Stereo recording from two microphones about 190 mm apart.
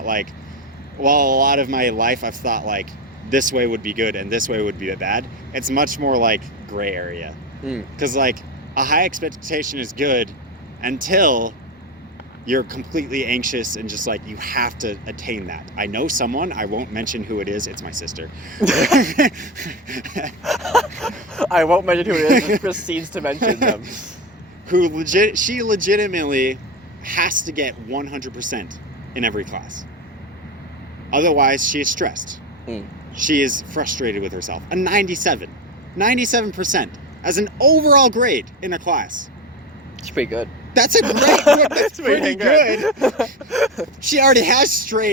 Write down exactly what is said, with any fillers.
Like, while a lot of my life I've thought like this way would be good and this way would be bad, it's much more like gray area. Because mm. like a high expectation is good until you're completely anxious and just like you have to attain that. I know someone, I won't mention who it is, it's my sister. I won't mention who it is, just proceeds to mention them. Who legit, she legitimately has to get one hundred percent in every class. Otherwise, she is stressed. Mm. She is frustrated with herself. A ninety-seven. ninety-seven percent as an overall grade in a class. It's pretty good. That's a great grade. That's pretty good. She already has straight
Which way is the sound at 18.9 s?
45° right (ahead or behind).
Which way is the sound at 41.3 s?
Centre (ahead or behind).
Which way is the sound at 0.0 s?
45° right (ahead or behind).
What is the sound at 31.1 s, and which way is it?
A woman's voice, 45° right (ahead or behind).